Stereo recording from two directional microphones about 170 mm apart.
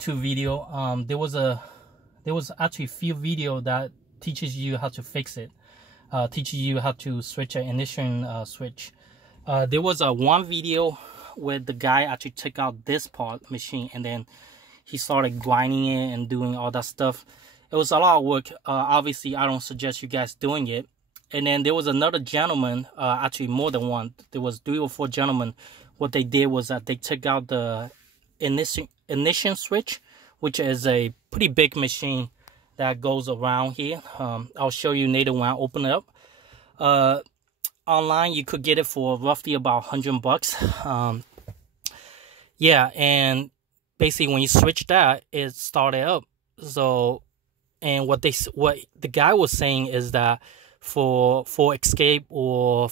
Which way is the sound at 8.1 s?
5° right (ahead or behind).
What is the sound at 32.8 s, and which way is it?
Speech, 30° right (ahead or behind).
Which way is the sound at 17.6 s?
25° right (ahead or behind).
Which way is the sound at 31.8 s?
25° right (ahead or behind).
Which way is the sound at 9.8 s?
40° right (ahead or behind).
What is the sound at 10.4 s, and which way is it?
Speech, 30° right (ahead or behind).